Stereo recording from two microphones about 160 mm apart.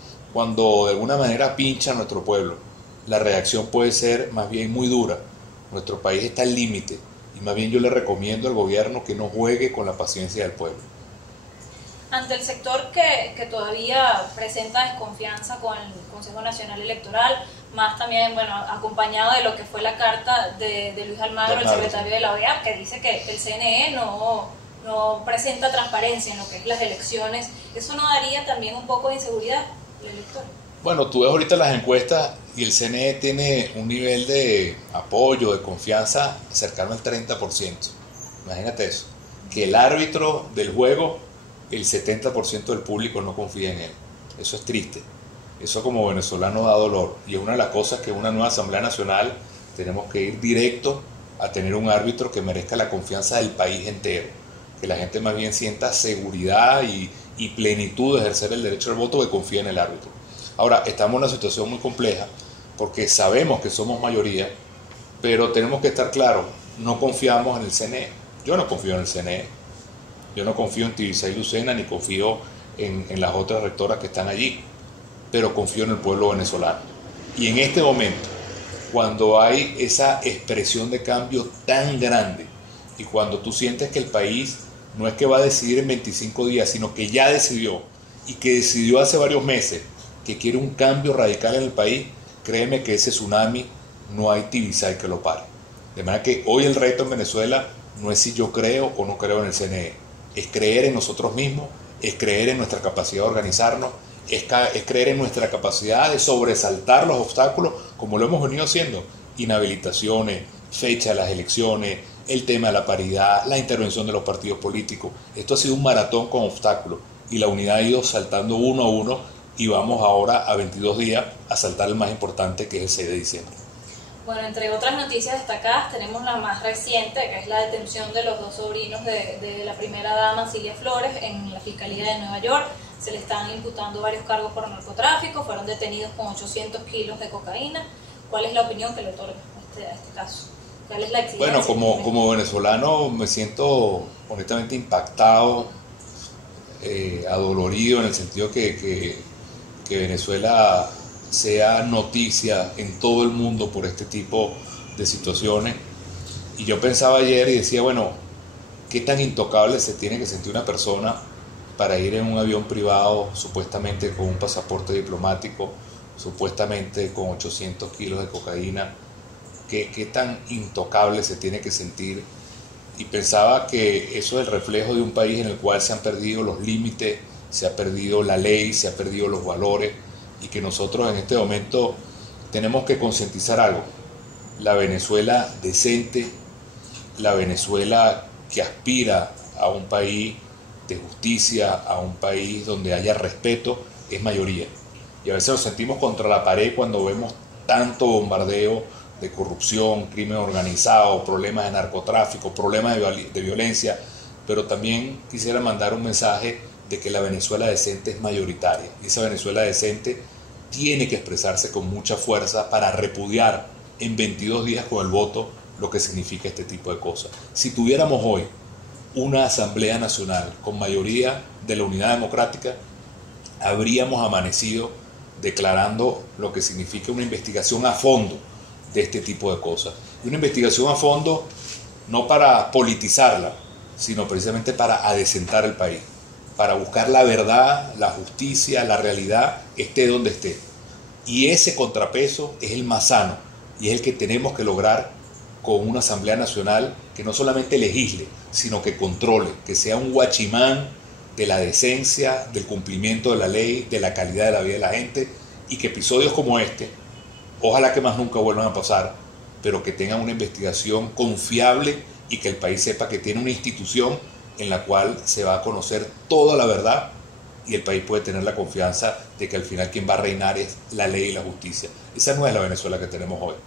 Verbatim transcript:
Cuando de alguna manera pincha a nuestro pueblo, la reacción puede ser más bien muy dura. Nuestro país está al límite y más bien yo le recomiendo al gobierno que no juegue con la paciencia del pueblo. Ante el sector que, que todavía presenta desconfianza con el Consejo Nacional Electoral, más también, bueno, acompañado de lo que fue la carta de, de Luis Almagro, el secretario de la O E A, que dice que el C N E no, no presenta transparencia en lo que es las elecciones, ¿eso no daría también un poco de inseguridad al elector? Bueno, tú ves ahorita las encuestas y el C N E tiene un nivel de apoyo, de confianza cercano al treinta por ciento. Imagínate eso, que el árbitro del juego, el setenta por ciento del público no confía en él. Eso es triste. Eso como venezolano da dolor. Y es una de las cosas que en una nueva Asamblea Nacional tenemos que ir directo a tener un árbitro que merezca la confianza del país entero. Que la gente más bien sienta seguridad y, y plenitud de ejercer el derecho al voto, que confía en el árbitro. Ahora, estamos en una situación muy compleja porque sabemos que somos mayoría, pero tenemos que estar claros, no confiamos en el C N E. Yo no confío en el C N E. Yo no confío en Tibisay Lucena ni confío en, en las otras rectoras que están allí, pero confío en el pueblo venezolano. Y en este momento, cuando hay esa expresión de cambio tan grande y cuando tú sientes que el país no es que va a decidir en veinticinco días, sino que ya decidió y que decidió hace varios meses que quiere un cambio radical en el país, créeme que ese tsunami no hay Tibisay que lo pare. De manera que hoy el reto en Venezuela no es si yo creo o no creo en el C N E, es creer en nosotros mismos, es creer en nuestra capacidad de organizarnos, es, es creer en nuestra capacidad de sobresaltar los obstáculos como lo hemos venido haciendo, inhabilitaciones, fecha de las elecciones, el tema de la paridad, la intervención de los partidos políticos. Esto ha sido un maratón con obstáculos y la unidad ha ido saltando uno a uno y vamos ahora a veintidós días a saltar el más importante, que es el seis de diciembre. Bueno, entre otras noticias destacadas tenemos la más reciente, que es la detención de los dos sobrinos de, de la primera dama, Cilia Flores, en la Fiscalía de Nueva York. Se le están imputando varios cargos por narcotráfico, fueron detenidos con ochocientos kilos de cocaína. ¿Cuál es la opinión que le otorga a este, a este caso? ¿Cuál es la exigencia? Bueno, como, como venezolano me siento honestamente impactado, eh, adolorido, en el sentido que, que, que Venezuela sea noticia en todo el mundo por este tipo de situaciones. Y yo pensaba ayer y decía, bueno, ¿qué tan intocable se tiene que sentir una persona para ir en un avión privado supuestamente con un pasaporte diplomático, supuestamente con ochocientos kilos de cocaína? ¿Qué, qué tan intocable se tiene que sentir? Y pensaba que eso es el reflejo de un país en el cual se han perdido los límites, se ha perdido la ley, se ha perdido los valores, y que nosotros en este momento tenemos que concientizar algo. La Venezuela decente, la Venezuela que aspira a un país de justicia, a un país donde haya respeto, es mayoría. Y a veces nos sentimos contra la pared cuando vemos tanto bombardeo de corrupción, crimen organizado, problemas de narcotráfico, problemas de, de violencia, pero también quisiera mandar un mensaje de que la Venezuela decente es mayoritaria, y esa Venezuela decente tiene que expresarse con mucha fuerza para repudiar en veintidós días con el voto lo que significa este tipo de cosas. Si tuviéramos hoy una Asamblea Nacional con mayoría de la Unidad Democrática, habríamos amanecido declarando lo que significa una investigación a fondo de este tipo de cosas. Y una investigación a fondo no para politizarla, sino precisamente para adecentar el país, para buscar la verdad, la justicia, la realidad, esté donde esté. Y ese contrapeso es el más sano y es el que tenemos que lograr con una Asamblea Nacional que no solamente legisle, sino que controle, que sea un guachimán de la decencia, del cumplimiento de la ley, de la calidad de la vida de la gente, y que episodios como este, ojalá que más nunca vuelvan a pasar, pero que tengan una investigación confiable y que el país sepa que tiene una institución en la cual se va a conocer toda la verdad y el país puede tener la confianza de que al final quien va a reinar es la ley y la justicia. Esa no es la Venezuela que tenemos hoy.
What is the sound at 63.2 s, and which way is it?
Speech, 50° left (ahead or behind).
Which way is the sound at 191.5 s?
50° left (ahead or behind).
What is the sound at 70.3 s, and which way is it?
Speech, 55° left (ahead or behind).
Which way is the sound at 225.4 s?
50° left (ahead or behind).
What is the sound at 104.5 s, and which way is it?
Speech, 45° left (ahead or behind).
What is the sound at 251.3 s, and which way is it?
Speech, 45° left (ahead or behind).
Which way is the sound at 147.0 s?
55° left (ahead or behind).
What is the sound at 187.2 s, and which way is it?
Speech, 55° left (ahead or behind).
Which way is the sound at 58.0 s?
50° left (ahead or behind).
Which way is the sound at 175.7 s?
45° left (ahead or behind).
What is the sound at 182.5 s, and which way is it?
Speech, 55° left (ahead or behind).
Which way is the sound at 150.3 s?
60° left (ahead or behind).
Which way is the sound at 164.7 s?
45° left (ahead or behind).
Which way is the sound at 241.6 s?
50° left (ahead or behind).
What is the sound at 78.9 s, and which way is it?
Speech, 50° left (ahead or behind).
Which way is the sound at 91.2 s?
45° left (ahead or behind).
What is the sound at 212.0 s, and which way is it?
A man's voice, 45° left (ahead or behind).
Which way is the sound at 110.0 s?
50° left (ahead or behind).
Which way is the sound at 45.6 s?
50° left (ahead or behind).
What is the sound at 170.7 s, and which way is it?
A man's voice, 55° left (ahead or behind).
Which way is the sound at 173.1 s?
50° left (ahead or behind).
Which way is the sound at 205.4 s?
50° left (ahead or behind).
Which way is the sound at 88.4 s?
45° left (ahead or behind).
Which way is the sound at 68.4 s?
50° left (ahead or behind).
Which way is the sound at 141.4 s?
45° left (ahead or behind).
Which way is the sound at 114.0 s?
50° left (ahead or behind).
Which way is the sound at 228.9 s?
45° left (ahead or behind).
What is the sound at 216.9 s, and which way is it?
A man's voice, 50° left (ahead or behind).